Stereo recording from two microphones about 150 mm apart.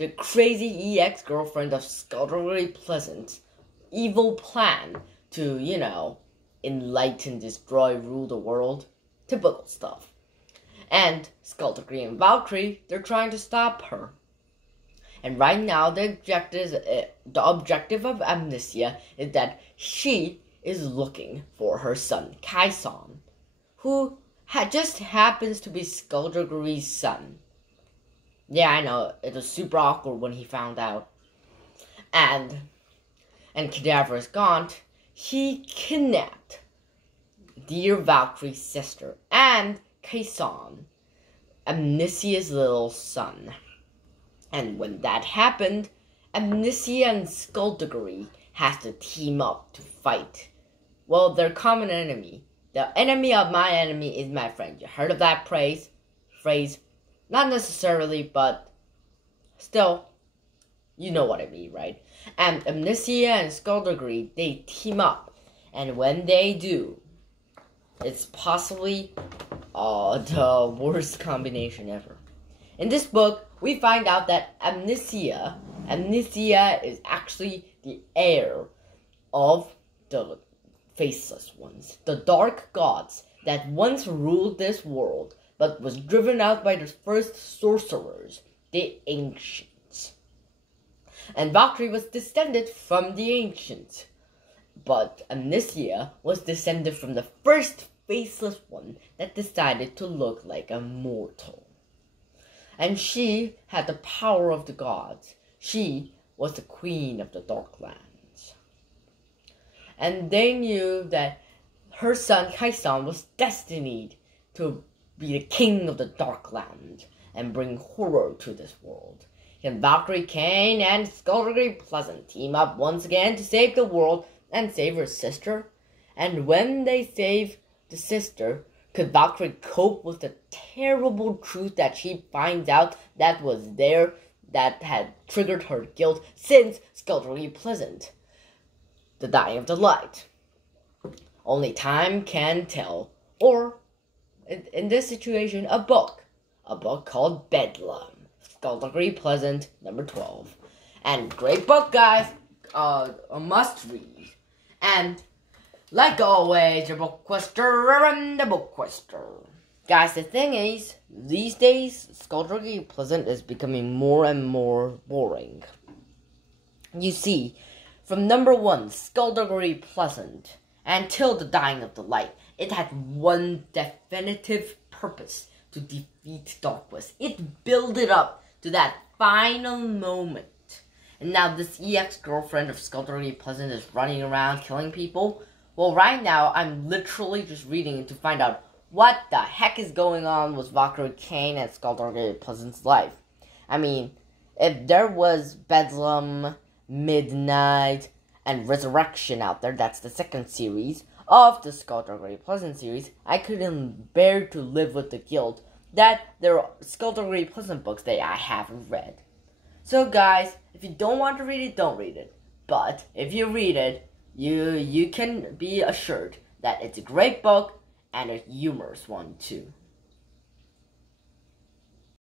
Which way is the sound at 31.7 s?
5° right (ahead or behind).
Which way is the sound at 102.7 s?
10° right (ahead or behind).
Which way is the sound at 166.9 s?
20° right (ahead or behind).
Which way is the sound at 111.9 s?
20° right (ahead or behind).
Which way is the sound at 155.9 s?
20° right (ahead or behind).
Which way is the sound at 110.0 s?
10° right (ahead or behind).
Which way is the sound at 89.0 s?
10° right (ahead or behind).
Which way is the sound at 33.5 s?
5° right (ahead or behind).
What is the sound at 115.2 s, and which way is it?
Speech, 10° right (ahead or behind).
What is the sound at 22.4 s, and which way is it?
A woman's voice, 5° right (ahead or behind).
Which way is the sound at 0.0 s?
5° right (ahead or behind).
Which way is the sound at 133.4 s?
5° right (ahead or behind).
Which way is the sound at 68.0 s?
5° right (ahead or behind).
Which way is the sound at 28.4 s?
5° right (ahead or behind).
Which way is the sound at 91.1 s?
10° right (ahead or behind).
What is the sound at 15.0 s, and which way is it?
Speech, 5° right (ahead or behind).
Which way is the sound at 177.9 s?
5° right (ahead or behind).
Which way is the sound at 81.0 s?
10° right (ahead or behind).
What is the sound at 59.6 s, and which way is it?
Speech, 5° right (ahead or behind).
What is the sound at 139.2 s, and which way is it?
Speech, 10° right (ahead or behind).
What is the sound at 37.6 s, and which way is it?
Speech, 5° right (ahead or behind).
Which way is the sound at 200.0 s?
20° right (ahead or behind).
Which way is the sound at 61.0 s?
5° right (ahead or behind).